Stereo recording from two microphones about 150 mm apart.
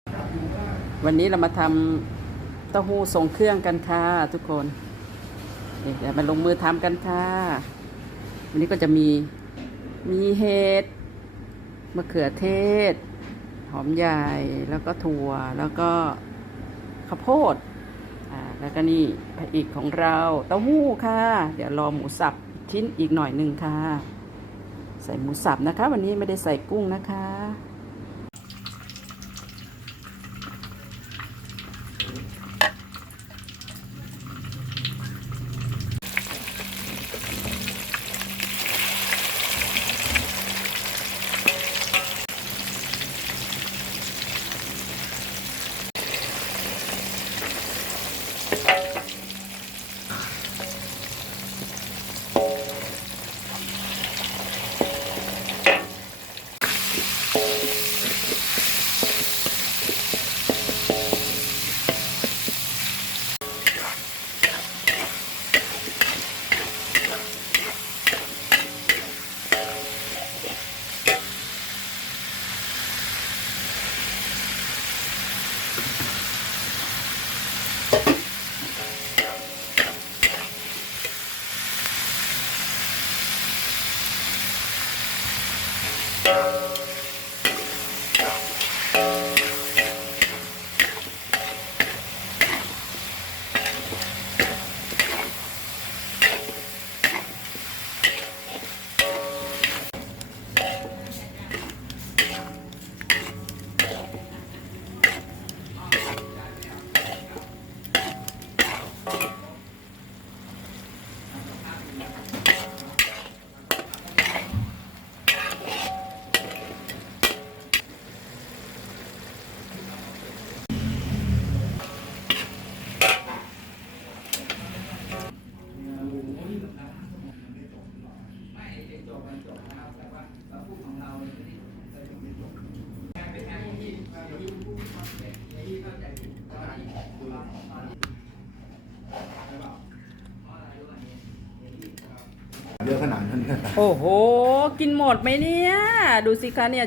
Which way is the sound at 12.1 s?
15° right (ahead or behind).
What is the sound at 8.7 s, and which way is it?
Speech, 20° right (ahead or behind).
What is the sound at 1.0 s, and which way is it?
Speech, 25° right (ahead or behind).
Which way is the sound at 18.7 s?
10° right (ahead or behind).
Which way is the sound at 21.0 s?
15° right (ahead or behind).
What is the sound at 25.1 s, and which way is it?
A woman's voice, 15° right (ahead or behind).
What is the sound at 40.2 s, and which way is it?
Frying, centre (ahead or behind).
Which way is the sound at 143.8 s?
10° left (ahead or behind).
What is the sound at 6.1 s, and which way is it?
Speech, 25° right (ahead or behind).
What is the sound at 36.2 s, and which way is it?
Frying, centre (ahead or behind).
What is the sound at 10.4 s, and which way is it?
Speech, 20° right (ahead or behind).